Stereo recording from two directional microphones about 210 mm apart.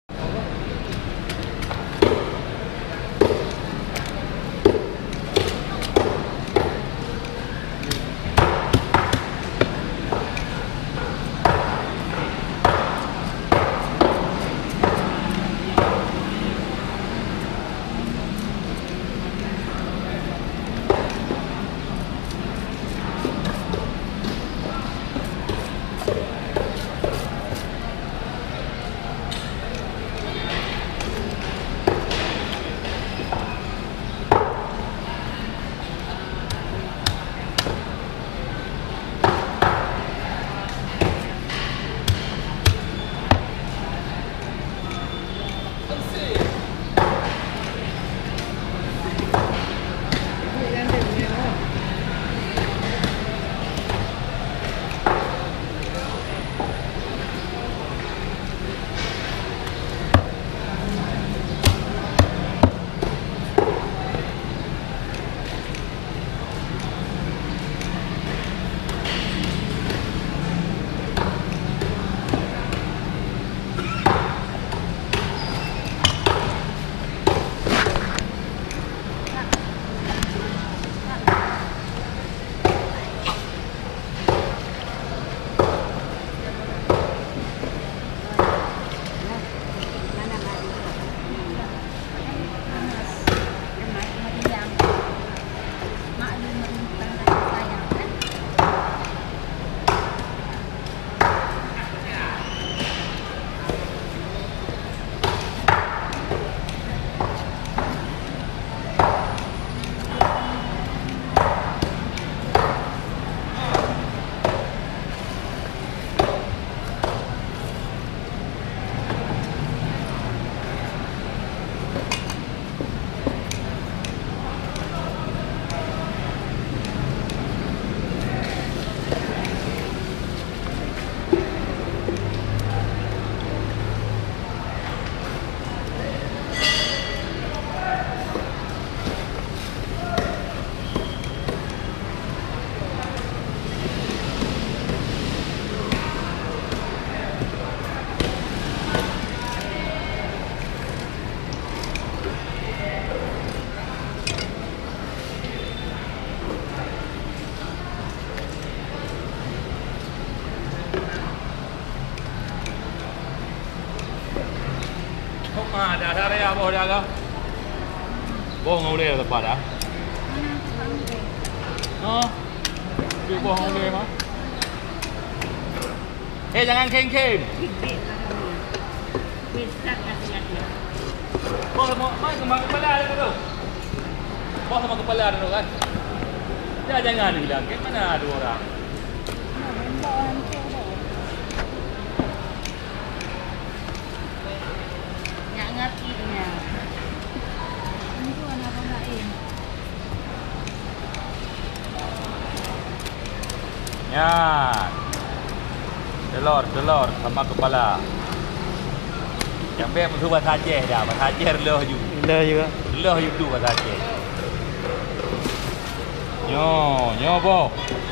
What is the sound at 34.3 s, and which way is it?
Chop, 20° left (ahead or behind).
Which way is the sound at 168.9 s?
10° left (ahead or behind).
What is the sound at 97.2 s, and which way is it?
Chop, 15° left (ahead or behind).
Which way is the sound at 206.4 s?
20° left (ahead or behind).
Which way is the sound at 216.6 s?
30° left (ahead or behind).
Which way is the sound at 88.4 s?
20° left (ahead or behind).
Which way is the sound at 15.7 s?
20° left (ahead or behind).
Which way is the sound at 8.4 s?
20° left (ahead or behind).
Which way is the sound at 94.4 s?
20° left (ahead or behind).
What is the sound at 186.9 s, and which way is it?
A man's voice, 15° left (ahead or behind).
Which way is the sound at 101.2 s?
15° left (ahead or behind).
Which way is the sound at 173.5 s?
25° left (ahead or behind).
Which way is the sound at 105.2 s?
15° left (ahead or behind).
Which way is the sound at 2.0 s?
15° left (ahead or behind).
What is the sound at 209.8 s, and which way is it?
Speech, 20° left (ahead or behind).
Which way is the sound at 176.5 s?
10° left (ahead or behind).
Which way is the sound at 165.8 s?
15° left (ahead or behind).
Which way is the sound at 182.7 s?
15° left (ahead or behind).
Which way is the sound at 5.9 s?
20° left (ahead or behind).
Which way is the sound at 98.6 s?
20° left (ahead or behind).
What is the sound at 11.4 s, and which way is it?
Chop, 20° left (ahead or behind).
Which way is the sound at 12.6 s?
15° left (ahead or behind).